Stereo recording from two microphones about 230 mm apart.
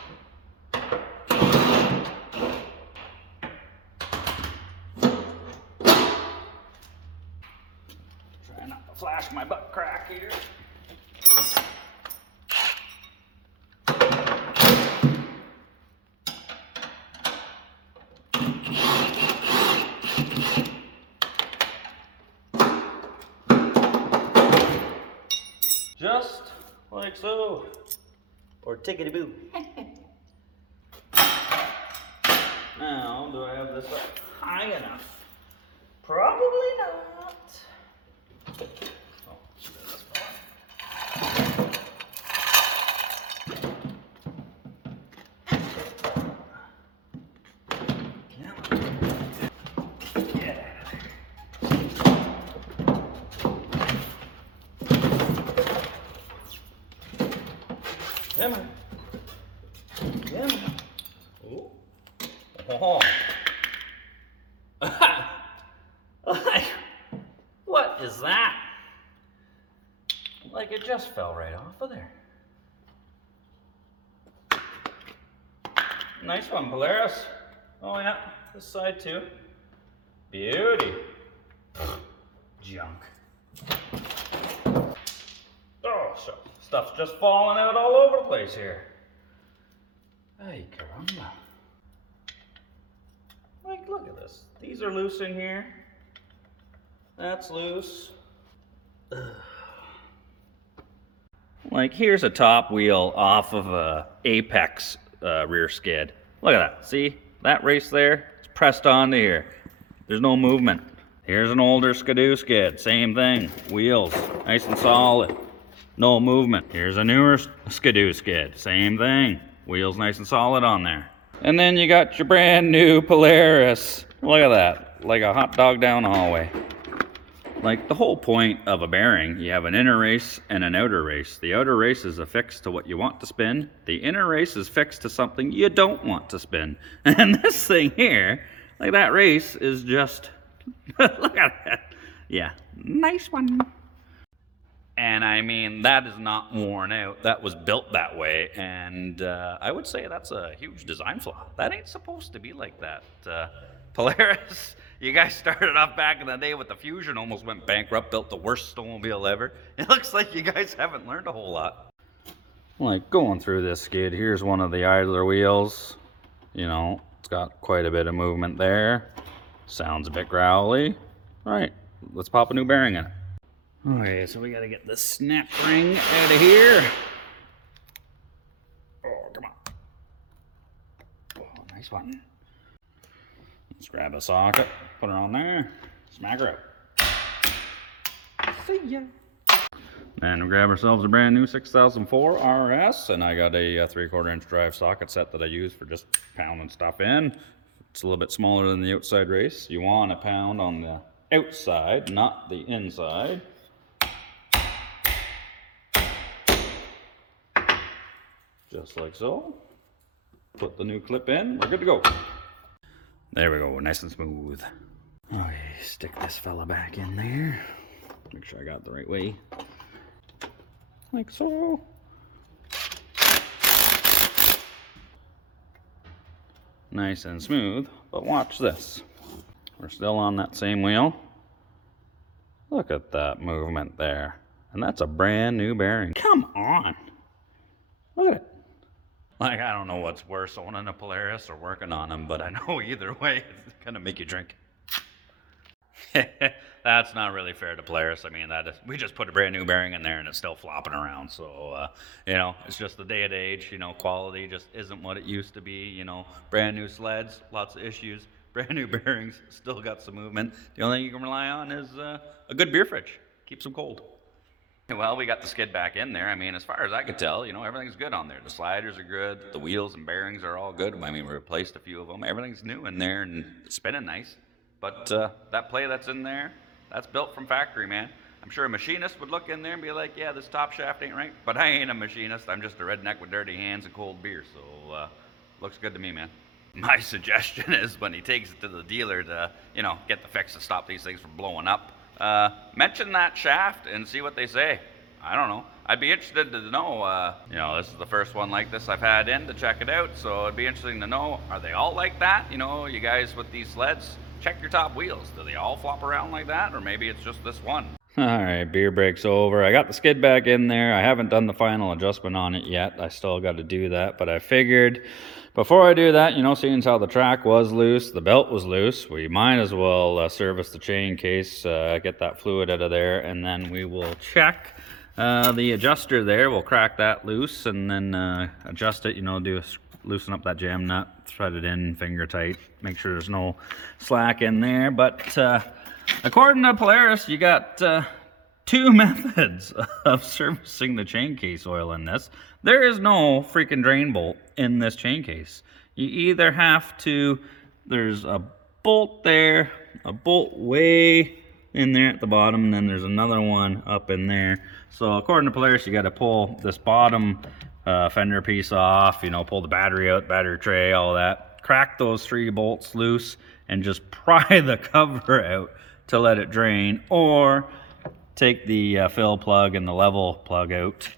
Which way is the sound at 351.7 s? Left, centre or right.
Right.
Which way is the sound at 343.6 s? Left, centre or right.
Centre.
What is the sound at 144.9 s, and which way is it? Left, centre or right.
Speech, centre.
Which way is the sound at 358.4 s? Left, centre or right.
Centre.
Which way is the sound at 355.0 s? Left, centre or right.
Centre.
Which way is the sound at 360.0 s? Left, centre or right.
Centre.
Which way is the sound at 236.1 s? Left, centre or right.
Left.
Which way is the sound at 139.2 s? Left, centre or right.
Centre.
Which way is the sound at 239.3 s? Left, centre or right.
Centre.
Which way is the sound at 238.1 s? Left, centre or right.
Left.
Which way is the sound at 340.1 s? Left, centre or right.
Centre.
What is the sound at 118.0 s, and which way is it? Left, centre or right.
Speech, centre.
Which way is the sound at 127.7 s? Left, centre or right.
Centre.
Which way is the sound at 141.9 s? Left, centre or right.
Centre.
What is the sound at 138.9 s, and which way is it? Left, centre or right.
Speech, centre.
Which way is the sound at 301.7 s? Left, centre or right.
Centre.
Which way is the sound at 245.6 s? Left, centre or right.
Centre.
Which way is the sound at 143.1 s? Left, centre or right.
Centre.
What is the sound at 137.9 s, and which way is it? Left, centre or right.
Speech, right.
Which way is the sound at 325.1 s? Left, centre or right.
Centre.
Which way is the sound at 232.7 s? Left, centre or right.
Centre.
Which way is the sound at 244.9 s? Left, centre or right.
Centre.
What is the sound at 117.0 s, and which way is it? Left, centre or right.
Speech, left.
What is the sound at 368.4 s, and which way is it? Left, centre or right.
Speech, centre.